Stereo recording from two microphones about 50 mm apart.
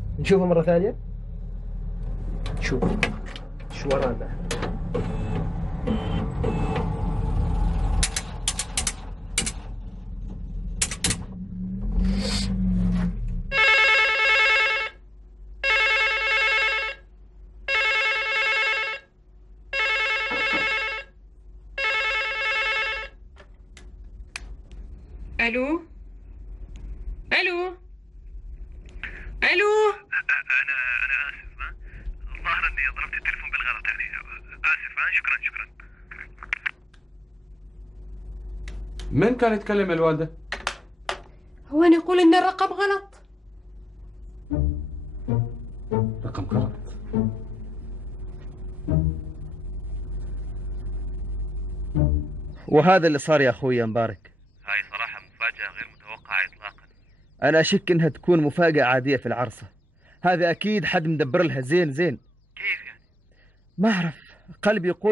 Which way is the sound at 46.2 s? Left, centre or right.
Right.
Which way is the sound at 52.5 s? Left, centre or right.
Right.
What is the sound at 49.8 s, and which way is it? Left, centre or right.
Vehicle, right.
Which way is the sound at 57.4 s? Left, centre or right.
Right.